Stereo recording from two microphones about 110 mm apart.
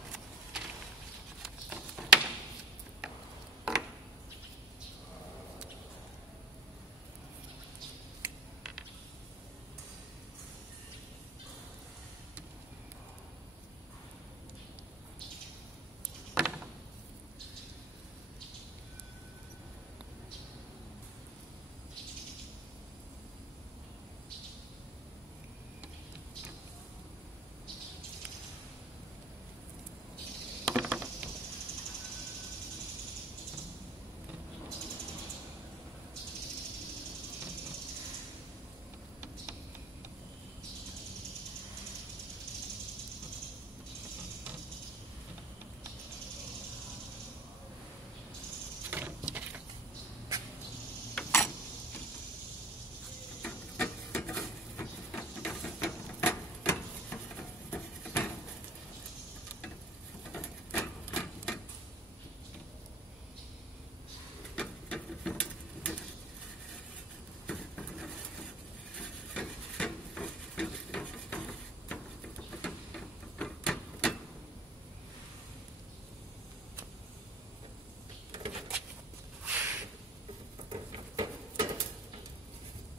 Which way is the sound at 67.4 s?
5° left (ahead or behind).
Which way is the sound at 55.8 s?
25° left (ahead or behind).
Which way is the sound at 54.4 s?
20° left (ahead or behind).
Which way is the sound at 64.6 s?
10° left (ahead or behind).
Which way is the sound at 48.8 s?
20° right (ahead or behind).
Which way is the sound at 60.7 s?
15° left (ahead or behind).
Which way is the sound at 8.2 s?
5° right (ahead or behind).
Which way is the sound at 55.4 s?
10° left (ahead or behind).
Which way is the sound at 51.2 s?
20° left (ahead or behind).